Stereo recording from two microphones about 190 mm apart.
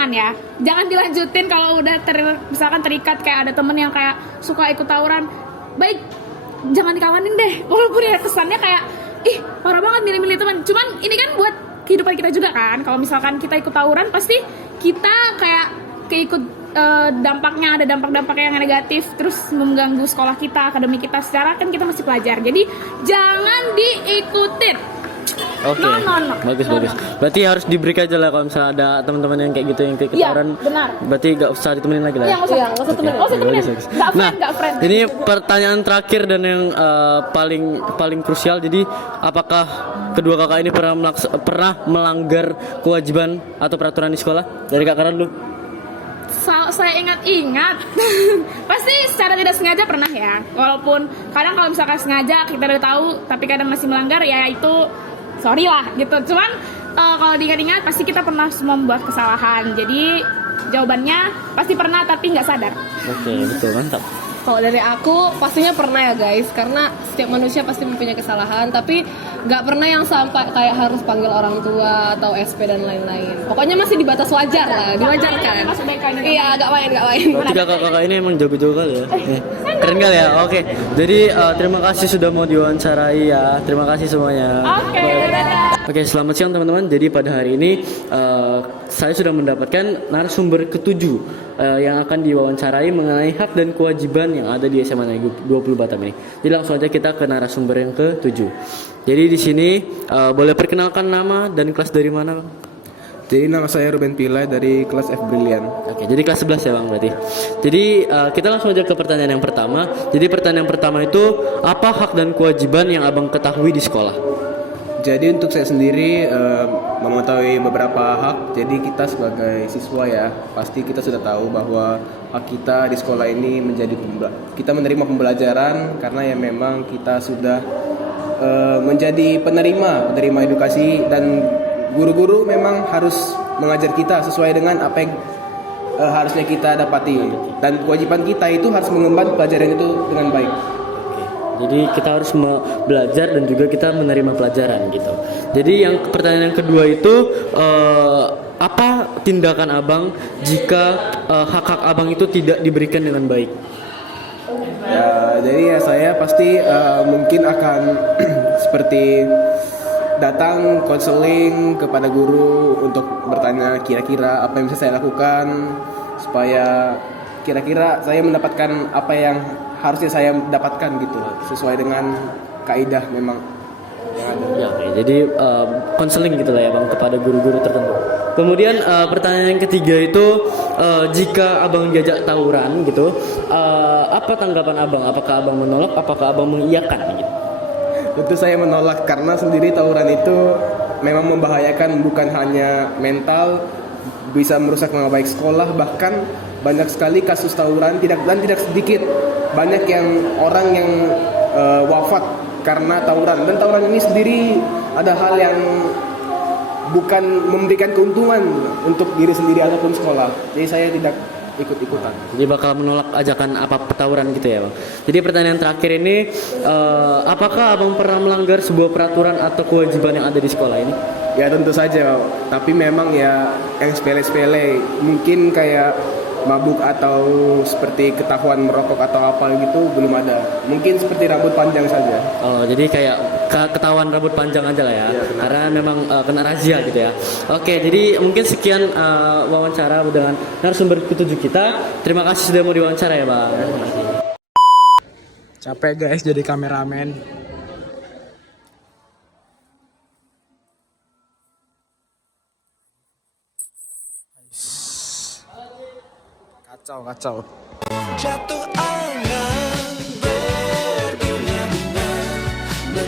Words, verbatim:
ya, jangan dilanjutin kalau udah ter, misalkan terikat kayak ada temen yang kayak suka ikut tawuran. Baik, jangan dikawanin deh, walaupun ya kesannya kayak ih parah banget milih-milih teman. Cuman ini kan buat kehidupan kita juga kan. Kalau misalkan kita ikut tawuran pasti kita kayak keikut uh, dampaknya, ada dampak-dampak yang negatif, terus mengganggu sekolah kita, akademik kita. Secara kan kita masih pelajar, jadi jangan diikutin. Oke, okay. no, no, no. bagus no, bagus. No. Berarti harus diberi aja lah kalau misalnya ada teman-teman yang kayak gitu yang kayak ketahuan. Iya, benar. Berarti nggak usah ditemenin lagi lah. Iya, nggak usah, nggak usah temenin. Nggak usah temenin. Nggak friend, nggak friend. Ini pertanyaan terakhir dan yang uh, paling paling krusial. Jadi, apakah kedua kakak ini pernah melaks- pernah melanggar kewajiban atau peraturan di sekolah? Dari Kak Kara dulu. So, saya ingat-ingat pasti secara tidak sengaja pernah ya. Walaupun kadang kalau misalkan sengaja kita udah tahu tapi kadang masih melanggar, ya itu sorry lah gitu. Cuman uh, kalau diingat-ingat pasti kita pernah semua membuat kesalahan. Jadi jawabannya pasti pernah tapi nggak sadar. Oke, betul, mantap. Kalau dari aku pastinya pernah ya guys, karena setiap manusia pasti mempunyai kesalahan, tapi nggak pernah yang sampai kayak harus panggil orang tua atau S P dan lain-lain. Pokoknya masih di batas wajar lah, diwajarkan. Iya, agak main, agak main. Berarti kakak-kakak ini emang jago-jago kali ya. Keren kali ya. Oke, jadi uh, terima kasih sudah mau diwawancarai ya. Terima kasih semuanya. Oke, dadah. Oke, selamat siang teman-teman. Jadi pada hari ini uh, saya sudah mendapatkan narasumber ketujuh uh, yang akan diwawancarai mengenai hak dan kewajiban yang ada di S M A Negeri dua puluh Batam ini. Jadi langsung aja kita ke narasumber yang ketujuh. Jadi di sini uh, boleh perkenalkan nama dan kelas dari mana? Jadi nama saya Ruben Pila dari kelas F Brilliant. Oke, jadi kelas sebelas ya Bang berarti. Jadi uh, kita langsung aja ke pertanyaan yang pertama. Jadi pertanyaan yang pertama itu, apa hak dan kewajiban yang Abang ketahui di sekolah? Jadi untuk saya sendiri uh, mengetahui beberapa hak. Jadi kita sebagai siswa ya, pasti kita sudah tahu bahwa hak kita di sekolah ini menjadi pembela- kita menerima pembelajaran karena ya memang kita sudah uh, menjadi penerima penerima edukasi, dan guru-guru memang harus mengajar kita sesuai dengan apa yang uh, harusnya kita dapati, dan kewajiban kita itu harus mengemban pelajaran itu dengan baik. Jadi kita harus belajar dan juga kita menerima pelajaran gitu. Jadi yang pertanyaan yang kedua itu uh, apa tindakan Abang jika uh, hak-hak Abang itu tidak diberikan dengan baik? Ya, jadi ya saya pasti uh, mungkin akan seperti datang konseling kepada guru untuk bertanya kira-kira apa yang bisa saya lakukan supaya kira-kira saya mendapatkan apa yang harusnya saya dapatkan gitu, sesuai dengan kaidah memang yang ada. Ya, oke. Jadi konseling uh, gitu lah ya Bang kepada guru-guru tertentu. Kemudian uh, pertanyaan yang ketiga itu uh, jika Abang diajak tawuran gitu, uh, apa tanggapan Abang? Apakah Abang menolak? Apakah Abang mengiyakan gitu? Tentu saya menolak, karena sendiri tawuran itu memang membahayakan, bukan hanya mental, bisa merusak nama baik sekolah, bahkan banyak sekali kasus tawuran tidak dan tidak sedikit banyak yang orang yang uh, wafat karena tawuran, dan tawuran ini sendiri ada hal yang bukan memberikan keuntungan untuk diri sendiri ataupun sekolah. Jadi saya tidak ikut-ikutan. Jadi bakal menolak ajakan apa tawuran gitu ya Bang. Jadi pertanyaan terakhir ini, uh, apakah Abang pernah melanggar sebuah peraturan atau kewajiban yang ada di sekolah ini? Ya tentu saja, tapi memang ya yang sepele-sepele, mungkin kayak mabuk atau seperti ketahuan merokok atau apa gitu belum ada. Mungkin seperti rambut panjang saja. Oh, jadi kayak ketahuan rambut panjang aja lah ya. Ya karena memang uh, kena razia gitu ya. Oke, jadi mungkin sekian uh, wawancara dengan narasumber ketujuh kita. Terima kasih sudah mau diwawancara ya, Bang. Terima kasih. Capek guys jadi kameramen. Kacau, kacau. Jatuh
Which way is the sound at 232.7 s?
65° right (ahead or behind).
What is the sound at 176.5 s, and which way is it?
Speech, 50° right (ahead or behind).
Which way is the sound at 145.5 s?
60° right (ahead or behind).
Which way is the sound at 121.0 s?
65° right (ahead or behind).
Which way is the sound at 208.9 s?
40° right (ahead or behind).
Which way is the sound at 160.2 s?
60° right (ahead or behind).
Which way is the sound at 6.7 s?
55° right (ahead or behind).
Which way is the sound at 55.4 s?
35° right (ahead or behind).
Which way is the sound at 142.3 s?
55° right (ahead or behind).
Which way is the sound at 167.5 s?
55° right (ahead or behind).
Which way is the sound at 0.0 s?
45° right (ahead or behind).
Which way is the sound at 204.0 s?
55° right (ahead or behind).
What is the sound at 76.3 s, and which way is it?
A man's voice, 55° right (ahead or behind).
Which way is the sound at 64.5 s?
65° right (ahead or behind).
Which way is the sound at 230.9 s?
45° right (ahead or behind).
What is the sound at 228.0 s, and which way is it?
A man's voice, 60° right (ahead or behind).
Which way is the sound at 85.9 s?
65° right (ahead or behind).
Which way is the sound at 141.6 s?
35° right (ahead or behind).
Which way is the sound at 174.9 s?
60° right (ahead or behind).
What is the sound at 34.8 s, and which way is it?
A man's voice, 65° right (ahead or behind).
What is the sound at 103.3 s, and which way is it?
A man's voice, 60° right (ahead or behind).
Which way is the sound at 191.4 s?
60° right (ahead or behind).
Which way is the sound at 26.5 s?
65° right (ahead or behind).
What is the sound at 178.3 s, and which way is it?
Speech, 50° right (ahead or behind).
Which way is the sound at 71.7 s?
55° right (ahead or behind).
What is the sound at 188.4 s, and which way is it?
Speech, 65° right (ahead or behind).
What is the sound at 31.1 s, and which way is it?
A man's voice, 65° right (ahead or behind).